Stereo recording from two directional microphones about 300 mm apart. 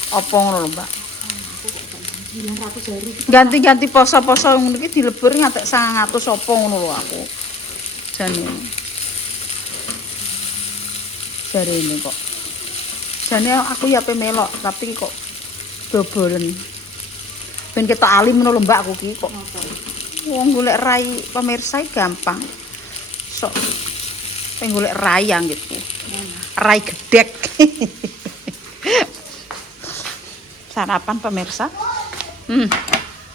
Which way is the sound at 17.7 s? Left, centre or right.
Centre.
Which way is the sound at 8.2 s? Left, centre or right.
Centre.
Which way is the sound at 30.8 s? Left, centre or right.
Centre.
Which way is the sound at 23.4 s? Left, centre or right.
Centre.